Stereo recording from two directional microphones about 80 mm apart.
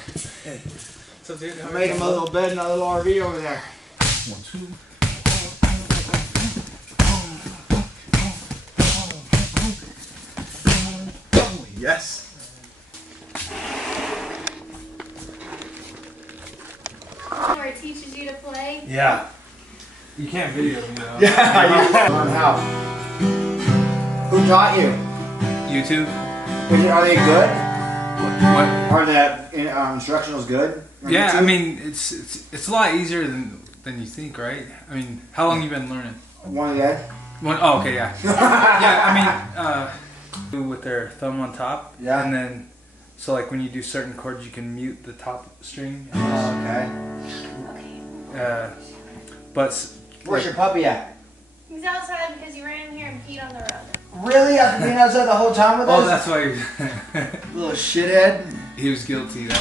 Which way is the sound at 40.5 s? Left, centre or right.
Centre.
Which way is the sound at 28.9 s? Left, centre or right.
Right.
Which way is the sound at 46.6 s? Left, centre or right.
Centre.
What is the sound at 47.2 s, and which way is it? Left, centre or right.
Music, centre.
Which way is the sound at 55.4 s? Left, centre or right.
Centre.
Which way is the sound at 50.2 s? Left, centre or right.
Centre.